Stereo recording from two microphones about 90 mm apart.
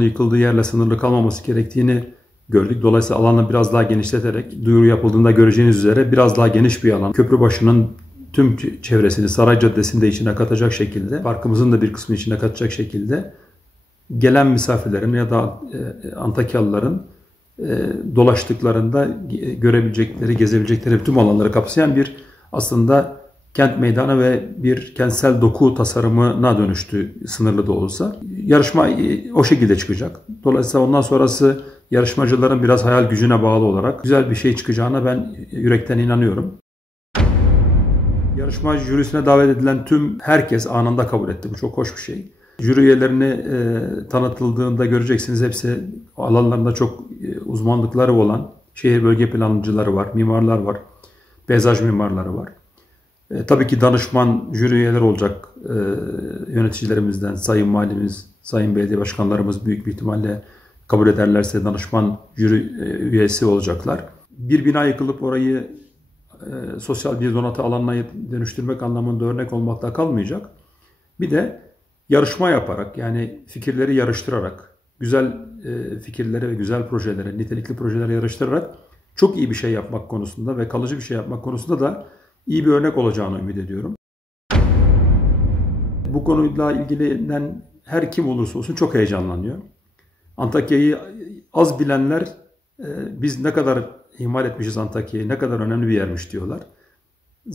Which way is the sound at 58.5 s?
15° left (ahead or behind).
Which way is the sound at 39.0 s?
15° left (ahead or behind).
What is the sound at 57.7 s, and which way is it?
Speech, 25° left (ahead or behind).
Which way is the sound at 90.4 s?
10° left (ahead or behind).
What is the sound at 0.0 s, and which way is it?
Speech, 10° left (ahead or behind).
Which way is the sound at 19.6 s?
15° left (ahead or behind).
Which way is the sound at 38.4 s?
15° left (ahead or behind).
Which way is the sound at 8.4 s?
10° left (ahead or behind).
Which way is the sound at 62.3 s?
10° left (ahead or behind).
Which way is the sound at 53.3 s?
10° left (ahead or behind).